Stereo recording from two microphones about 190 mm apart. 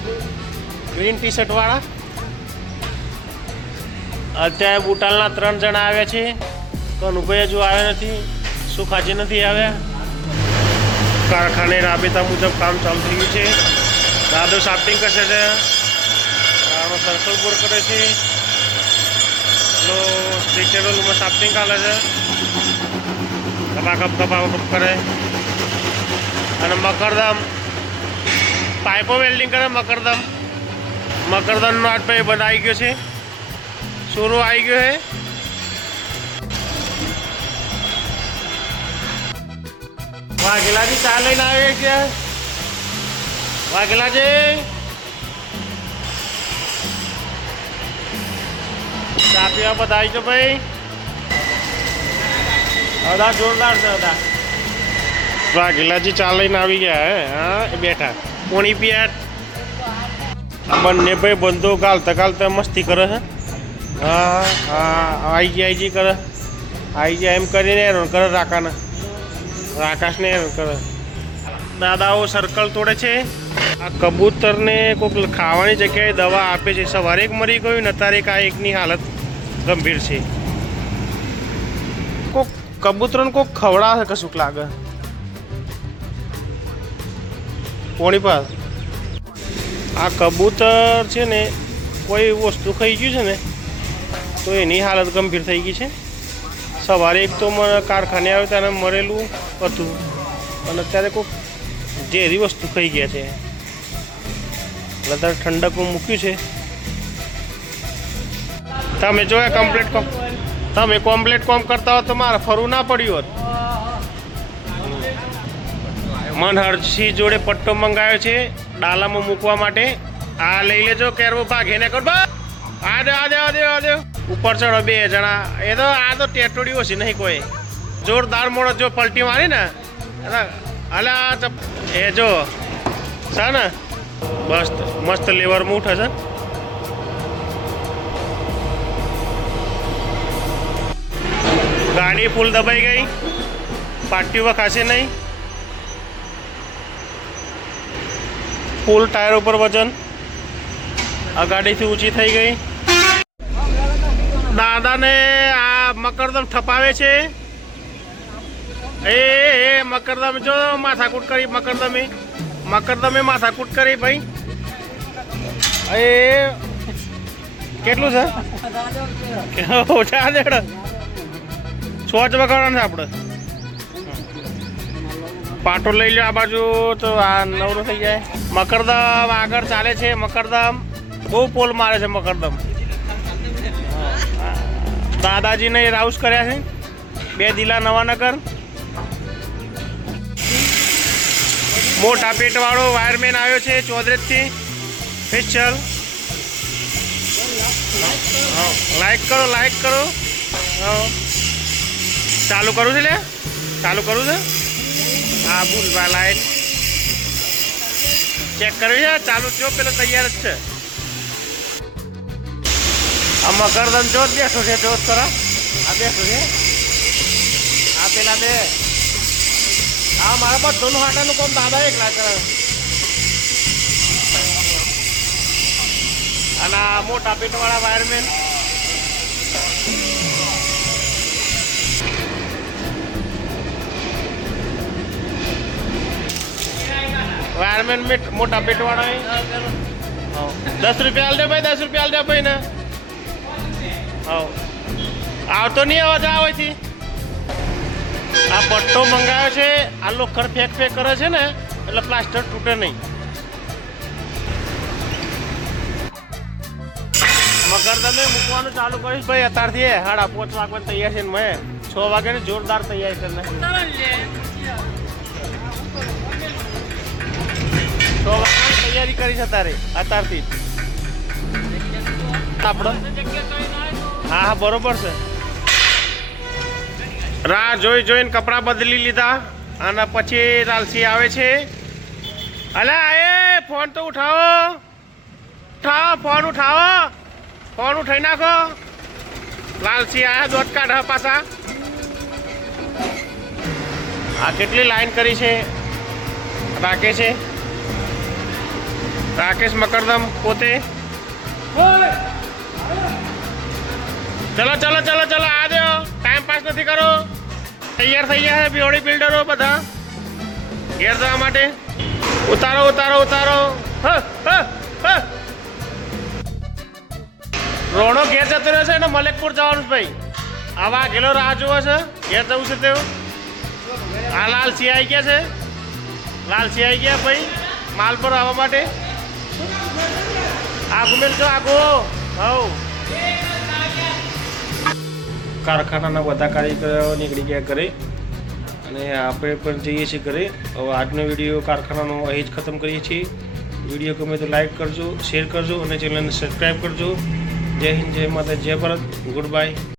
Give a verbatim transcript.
Green tea shirt વાળા અત્યારે બુટાલના ત્રણ જણા આવ્યા છે. કનુભાઈ હજુ આવ્યા નથી, સુખાજી નથી આવ્યા. કારખાને રાબેતા મુજબ કામ ચાલુ થઈ ગયું છે. દાદો શાફ્ટિંગ કરશે છે, આનો સર્કલ બોર કરે છે. સ્ટ્રીટ ટેબલમાં શાફ્ટિંગ ચાલે છે. કપા કપ કપા કપ કરે. અને મકરદમ પાઇપો વેલ્ડિંગ કરે. મકરદમ મકરદમનો આટ ભાઈ બંધ આવી ગયો છે. સોરો આવી ગયો છે. વાઘેલાજી ચા લઈને આવે છે. વાઘેલાજી ચા પીવા બધા આવી છો ભાઈ. અદા જોરદાર છે. અદા વાઘેલાજી ચા લઈને આવી ગયા હે. હા બેઠા પોણી પિયાટ. બંને ભાઈ બંધો ગાલતા ગાલતા મસ્તી કરે છે. હા હા આઈજી આઈજી કરે. આઈજી એમ કરીને હેરાન કરે રાકાને. આકાશને હેરાન કરે. દાદાઓ સર્કલ તોડે છે. આ કબૂતરને કોઈક ખાવાની જગ્યાએ દવા આપે છે. સવારે એક મરી ગયું ને અત્યારે એક આ એકની હાલત ગંભીર છે. કોઈક કબૂતરને કોઈક ખવડાવે કશુંક લાગે. કોની પાસ આ કબૂતર છે ને કોઈ વસ્તુ ખાઈ ગયું છે ને તો એની હાલત ગંભીર થઈ ગઈ છે. સવારે એક તો કારખાને આવ્યો ત્યારે મરેલું હતું અને અત્યારે કોઈક ઝેરી વસ્તુ ખાઈ ગયા છે. અત્યારે ઠંડકમાં મૂક્યું છે. તમે જો કમ્પ્લીટ કોમ તમે કમ્પ્લીટ કોમ કરતા હોત તો મારે ફરવું ના પડ્યું હોત. મનહરસિંહ જોડે પટ્ટો મંગાવ્યો છે ડાલામાં મૂકવા માટે. આ લઈ લેજો કેરવો ભાગે ને કર. આદે આદે આદે આદે ઉપર ચડો બે જણા. એ તો આ તો ટેટોડી ઓછી નહીં કોઈ. જોરદાર મોડો જો પલટી મારી ને અલા એ જો છે ને મસ્ત મસ્ત લેવરમાં ઉઠે છે. ગાડી ફૂલ દબાઈ ગઈ. પાટીઓ વખાશે નહીં. ફૂલ ટાયર ઉપર વજન. આ ગાડીથી ઊંચી થઈ ગઈ. દાદાને આ મકરદમ થપાવે છે. એ એ મકરદમ જો માથાકૂટ કરી. મકરદમે મકરદમે માથાકૂટ કરી ભાઈ. એ કેટલું છે ઓછા દેડ સોચ વગાડવાનું છે આપણે. પાટો લઈ લો આ બાજુ તો આ નવરો થઈ જાય. મકરદમ આગળ ચાલે છે. મકરદમ બહુ પોલ મારે છે. મકરદમ દાદાજીને રાઉસ કર્યા છે. બે દિલા નવાનગર. મોટા પેટવાળો વાયરમેન આવ્યો છે ચોદરેજથી. સ્પેશિયલ લાઈક કરો લાઈક કરો. હા ચાલુ કરું છે લે ચાલુ કરું છે. હા ભૂલવા લાઈટ ચેક કરવી છે ચાલુ થયો પેલો તૈયાર જ છે. આ મકરદમ જો બેઠો છે જો તરફ આ બેઠો છે. આ પેલા બે આ મારા બધોનું હાટાનું કામ દાદા એકલા કરે. અને આ મોટા પેટવાળા વાયરમેન वायरमैन में मोटा पेट वाला है. दस रुपया हाल दे भाई दस रुपया हाल दे भाई ने. हाँ आव तो नहीं आवाज આવે છે. આ પટ્ટો મંગાવ્યો છે. આ લોખંડ ફેક ફેક કરે છે ને એટલે પ્લાસ્ટર તૂટે નહીં. મકરદમે મૂકવાનું ચાલુ કરીશ ભાઈ અત્યારથી. સાડા પાંચ વાગે તૈયાર છે ને મેં છ વાગે ને જોરદાર તૈયારી કરી નાખી. તો તૈયારી કરી છે તારે અત્યારથી આપણો. હા હા બરોબર છે. રાહ જોઈ જોઈને કપડાં બદલી લીધા અને પછી લાલસી આવે છે. અલા એ ફોન તો ઉઠાવો ઉઠાવો ફોન ઉઠાવો ફોન ઉઠાઈ નાખો. લાલસી આયા દોત કાઢ પાછા. આ કેટલી લાઈન કરી છે રાખે છે રાકેશ મકરદમ પોતે. ચલો ચલો ચલો ચલો આ દો ટાઈમ પાસ નથી કરો. તૈયાર થઈ ગયા છે બીઓડી બિલ્ડરો બધા ઘેર જવા માટે. ઉતારો ઉતારો ઉતારો. હ હ હ રોણો ઘેર જતો રહ્યો છે ને મલેકપુર જવાનું ભાઈ. આવા ગેલો રાહ જોવે છે ઘેર જવું છે તેઓ. આ લાલસી આવી ગયા છે. લાલસી આવી ગયા ભાઈ માલ પર આવવા માટે. આગુ મેલ જો આગુ. હવ કારખાનાના બધા કારીગરો નીકળી ગયા ઘરે અને આપણે પણ જઈએ છીએ ઘરે. હવે આજનો વિડીયો કારખાનાનો અહીં જ ખતમ કરીએ છીએ. વિડીયો ગમે તો લાઈક કરજો શેર કરજો અને ચેનલને સબસ્ક્રાઈબ કરજો. જય હિન્દ જય માતા જય ભારત. Good bye.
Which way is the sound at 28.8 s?
Centre (ahead or behind).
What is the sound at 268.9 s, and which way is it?
Speech, 15° right (ahead or behind).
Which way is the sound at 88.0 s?
5° left (ahead or behind).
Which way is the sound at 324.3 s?
5° right (ahead or behind).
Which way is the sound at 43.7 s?
10° right (ahead or behind).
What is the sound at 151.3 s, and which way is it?
Speech, 5° left (ahead or behind).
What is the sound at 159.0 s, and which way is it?
Speech, 5° left (ahead or behind).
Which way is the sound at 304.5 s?
5° left (ahead or behind).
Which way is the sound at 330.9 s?
15° right (ahead or behind).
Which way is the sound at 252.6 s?
10° right (ahead or behind).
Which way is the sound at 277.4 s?
5° left (ahead or behind).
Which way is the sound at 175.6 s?
5° left (ahead or behind).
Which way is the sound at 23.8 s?
Centre (ahead or behind).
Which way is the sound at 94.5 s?
5° left (ahead or behind).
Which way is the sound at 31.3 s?
5° left (ahead or behind).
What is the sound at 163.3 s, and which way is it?
Speech, 5° left (ahead or behind).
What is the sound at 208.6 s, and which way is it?
Speech, centre (ahead or behind).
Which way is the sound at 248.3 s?
70° left (ahead or behind).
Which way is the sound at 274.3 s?
10° right (ahead or behind).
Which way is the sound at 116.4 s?
5° left (ahead or behind).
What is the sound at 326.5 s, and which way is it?
Speech, 10° right (ahead or behind).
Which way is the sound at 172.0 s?
10° left (ahead or behind).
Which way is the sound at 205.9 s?
Centre (ahead or behind).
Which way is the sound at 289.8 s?
5° left (ahead or behind).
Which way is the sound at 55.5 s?
5° left (ahead or behind).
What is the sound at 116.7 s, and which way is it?
Speech, 5° left (ahead or behind).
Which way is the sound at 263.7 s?
20° left (ahead or behind).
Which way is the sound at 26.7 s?
5° left (ahead or behind).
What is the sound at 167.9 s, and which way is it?
Speech, 10° left (ahead or behind).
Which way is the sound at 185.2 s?
10° left (ahead or behind).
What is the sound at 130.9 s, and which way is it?
Speech, 10° left (ahead or behind).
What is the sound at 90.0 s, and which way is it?
Speech, 5° left (ahead or behind).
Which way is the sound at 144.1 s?
5° left (ahead or behind).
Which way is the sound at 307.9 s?
10° left (ahead or behind).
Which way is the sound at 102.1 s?
5° left (ahead or behind).